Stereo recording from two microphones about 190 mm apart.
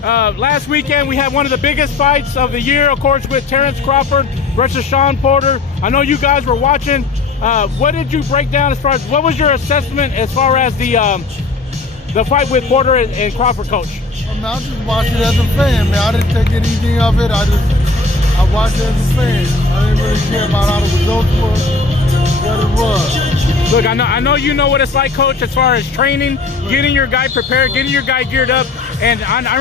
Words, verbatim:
Uh, last weekend we had one of the biggest fights of the year, of course, with Terrence Crawford versus Shawn Porter. I know you guys were watching. Uh, what did you break down as far as, what was your assessment as far as the um, the fight with Porter and, and Crawford, Coach? I mean, I just watched it as a fan, man. I didn't take anything of it. I just, I watched it as a fan. I didn't really care about how the results were, what it was. Look, I know, I know you know what it's like, Coach, as far as training, getting your guy prepared, getting your guy geared up, and I, I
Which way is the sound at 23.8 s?
60° left (ahead or behind).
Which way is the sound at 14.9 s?
Centre (ahead or behind).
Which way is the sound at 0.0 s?
55° left (ahead or behind).